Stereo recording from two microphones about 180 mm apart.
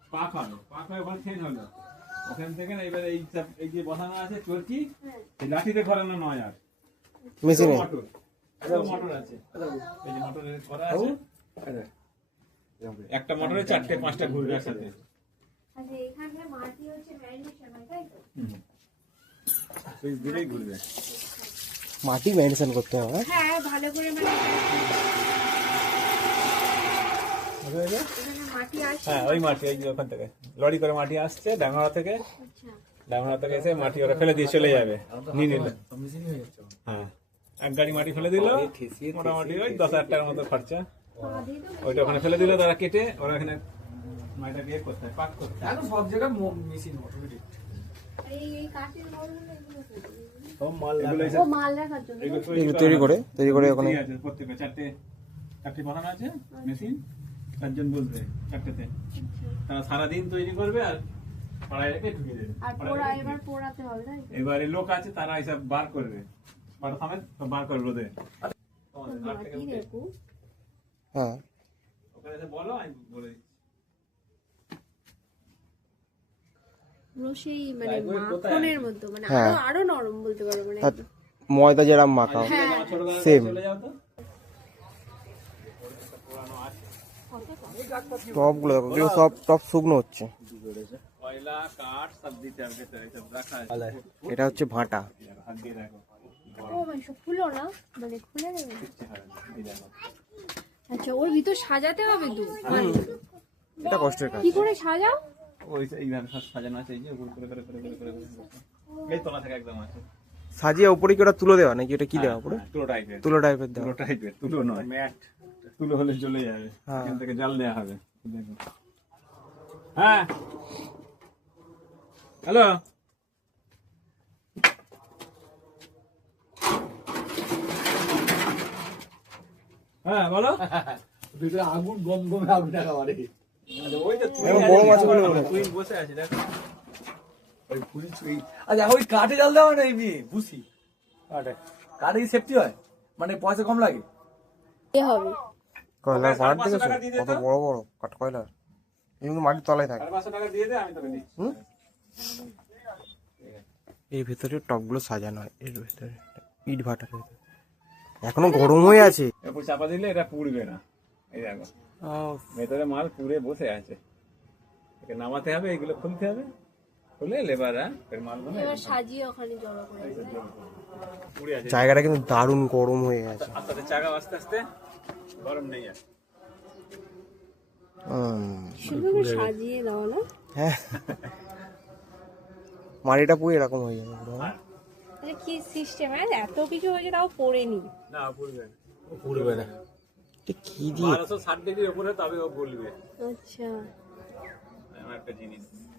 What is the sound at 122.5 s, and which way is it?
Speech, 15° right (ahead or behind).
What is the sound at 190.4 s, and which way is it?
A woman's voice, 35° right (ahead or behind).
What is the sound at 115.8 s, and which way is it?
Speech, 35° left (ahead or behind).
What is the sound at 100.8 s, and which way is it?
Speech, 45° left (ahead or behind).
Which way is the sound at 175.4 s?
15° left (ahead or behind).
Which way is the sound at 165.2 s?
5° left (ahead or behind).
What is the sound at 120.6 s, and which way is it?
Dishes, 30° right (ahead or behind).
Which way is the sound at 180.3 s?
15° right (ahead or behind).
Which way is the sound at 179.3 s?
35° right (ahead or behind).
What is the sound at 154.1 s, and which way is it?
Speech, centre (ahead or behind).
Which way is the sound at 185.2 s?
45° right (ahead or behind).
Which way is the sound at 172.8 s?
10° left (ahead or behind).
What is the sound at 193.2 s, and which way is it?
A woman's voice, 30° right (ahead or behind).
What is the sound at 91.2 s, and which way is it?
Speech, 30° right (ahead or behind).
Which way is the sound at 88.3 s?
20° right (ahead or behind).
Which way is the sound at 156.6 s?
10° left (ahead or behind).